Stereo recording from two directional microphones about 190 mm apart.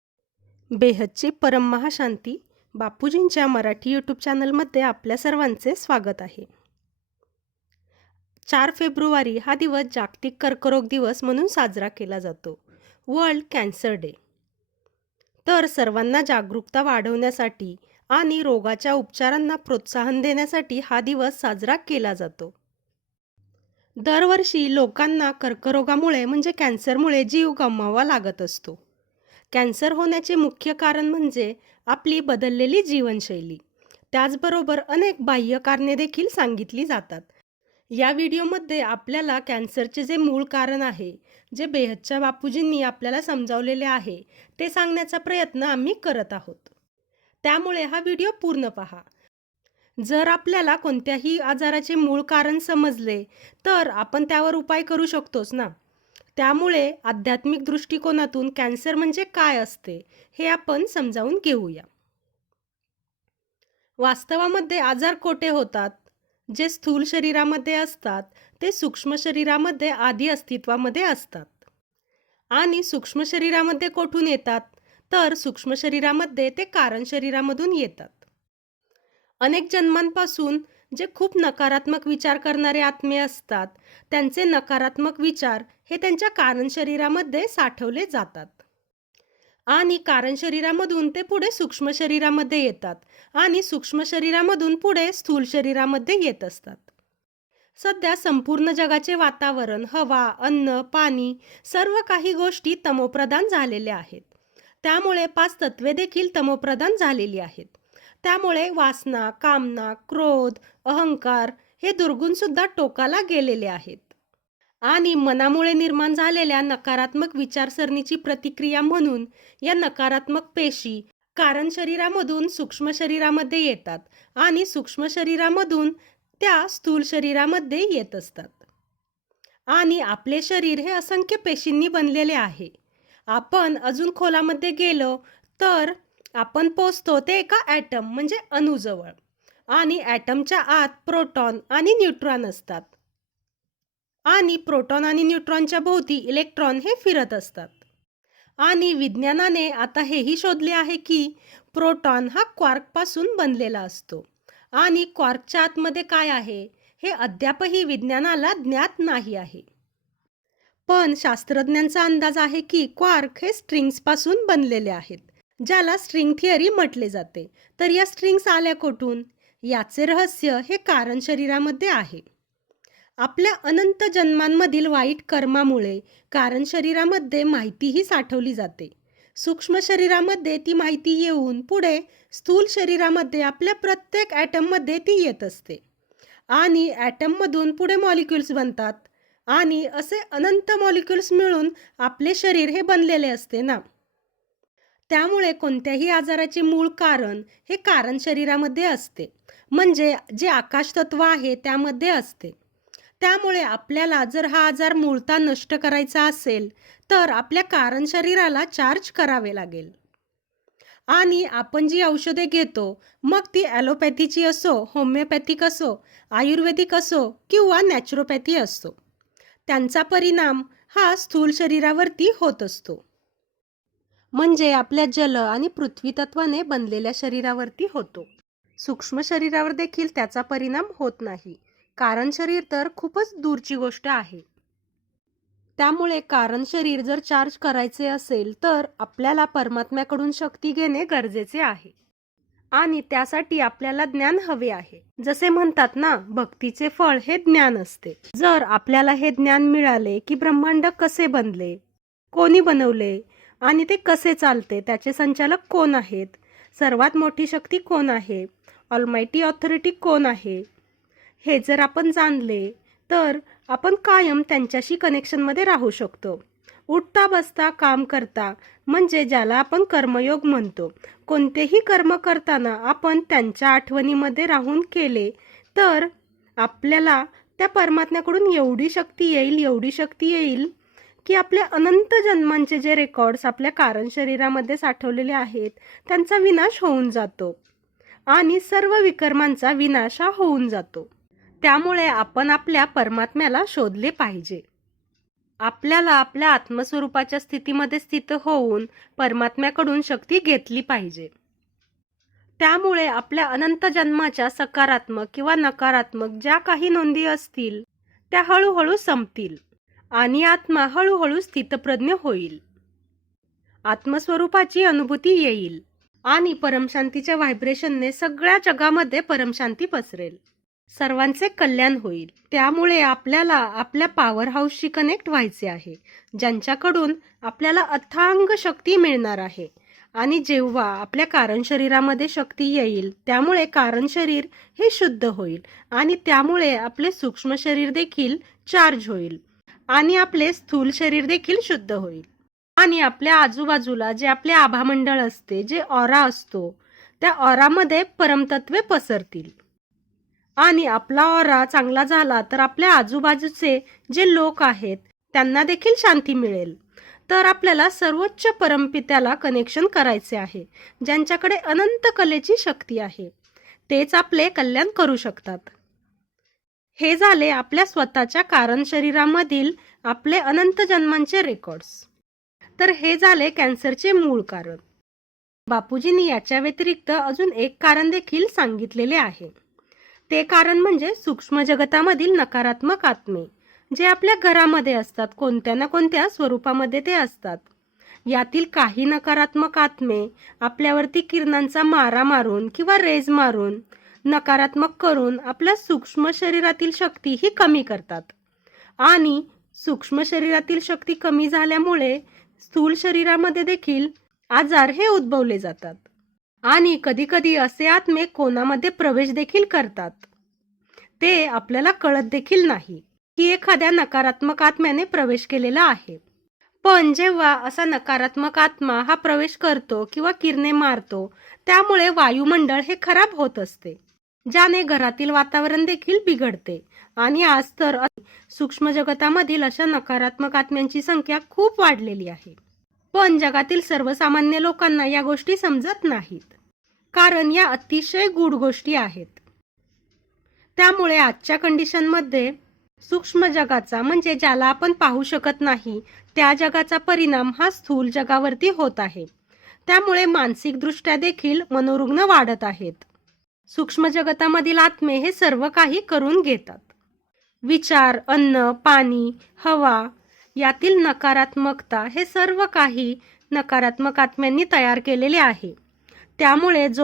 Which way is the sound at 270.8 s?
25° right (ahead or behind).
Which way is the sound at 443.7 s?
10° right (ahead or behind).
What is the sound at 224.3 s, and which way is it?
Speech, 35° right (ahead or behind).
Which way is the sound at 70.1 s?
45° right (ahead or behind).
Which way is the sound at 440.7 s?
10° right (ahead or behind).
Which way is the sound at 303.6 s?
10° right (ahead or behind).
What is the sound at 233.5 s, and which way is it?
A woman's voice, 15° right (ahead or behind).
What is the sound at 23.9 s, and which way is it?
Speech, 40° right (ahead or behind).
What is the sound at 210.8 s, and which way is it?
Speech, 55° right (ahead or behind).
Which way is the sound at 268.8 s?
15° right (ahead or behind).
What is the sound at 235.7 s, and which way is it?
A woman's voice, 30° right (ahead or behind).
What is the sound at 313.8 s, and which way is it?
Speech, 15° right (ahead or behind).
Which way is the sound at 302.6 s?
10° right (ahead or behind).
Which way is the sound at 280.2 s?
20° right (ahead or behind).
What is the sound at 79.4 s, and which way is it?
Speech, 45° right (ahead or behind).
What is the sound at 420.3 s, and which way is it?
Speech, 10° right (ahead or behind).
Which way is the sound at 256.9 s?
25° right (ahead or behind).